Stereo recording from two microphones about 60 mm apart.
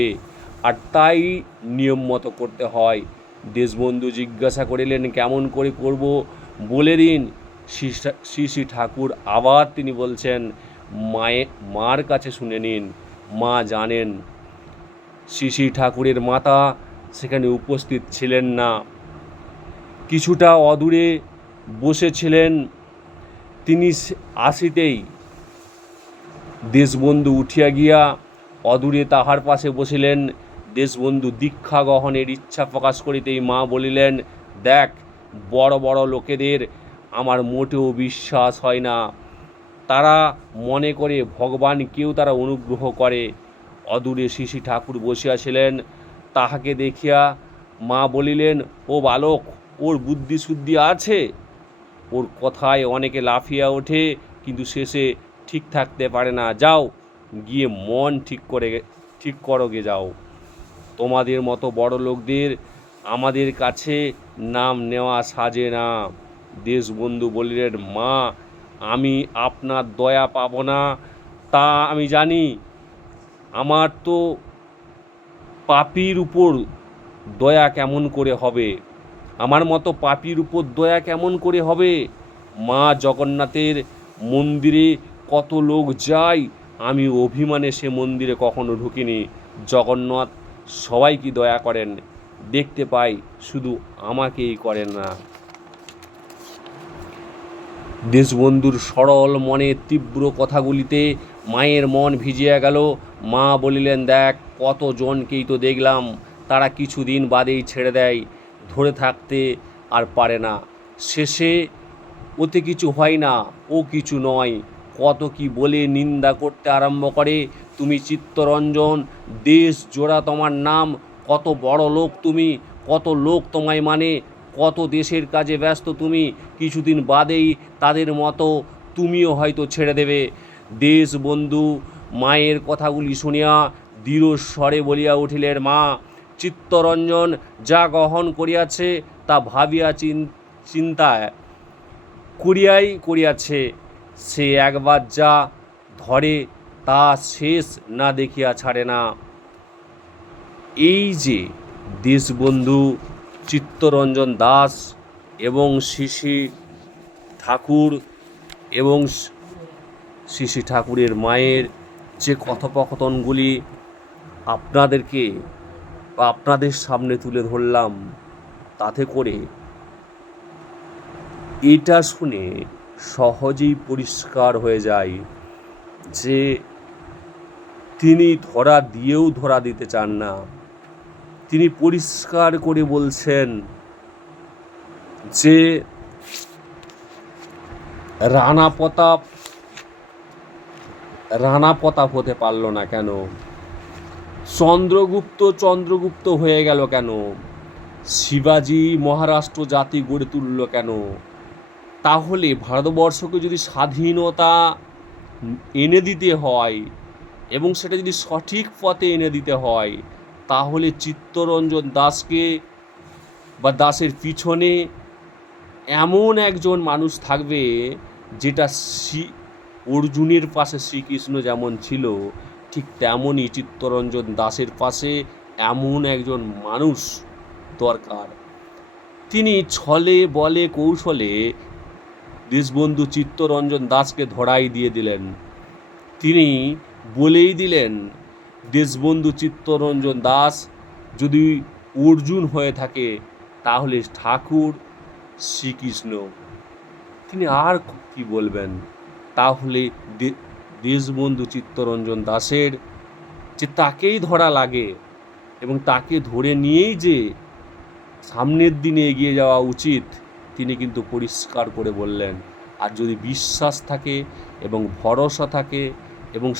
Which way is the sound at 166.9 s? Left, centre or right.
Left.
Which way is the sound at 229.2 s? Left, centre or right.
Left.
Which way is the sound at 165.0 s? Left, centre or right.
Left.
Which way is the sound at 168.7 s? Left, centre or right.
Left.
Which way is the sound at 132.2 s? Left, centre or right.
Left.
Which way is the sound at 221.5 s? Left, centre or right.
Left.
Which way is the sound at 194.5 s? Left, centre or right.
Left.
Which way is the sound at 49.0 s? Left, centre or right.
Centre.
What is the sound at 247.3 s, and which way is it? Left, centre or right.
Speech, left.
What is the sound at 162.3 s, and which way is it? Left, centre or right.
Speech, left.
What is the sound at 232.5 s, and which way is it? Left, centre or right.
A man's voice, left.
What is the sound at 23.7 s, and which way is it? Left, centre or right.
A man's voice, centre.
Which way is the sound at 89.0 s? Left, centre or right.
Left.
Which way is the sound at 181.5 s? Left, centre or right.
Left.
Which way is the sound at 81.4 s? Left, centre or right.
Left.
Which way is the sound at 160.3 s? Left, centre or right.
Left.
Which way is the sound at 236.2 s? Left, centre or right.
Left.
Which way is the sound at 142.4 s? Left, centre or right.
Left.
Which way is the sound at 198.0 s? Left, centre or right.
Left.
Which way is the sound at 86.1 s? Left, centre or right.
Left.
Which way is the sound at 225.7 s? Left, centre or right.
Left.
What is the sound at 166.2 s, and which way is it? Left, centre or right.
Speech, left.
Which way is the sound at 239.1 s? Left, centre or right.
Left.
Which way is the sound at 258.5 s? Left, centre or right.
Left.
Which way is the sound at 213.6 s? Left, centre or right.
Left.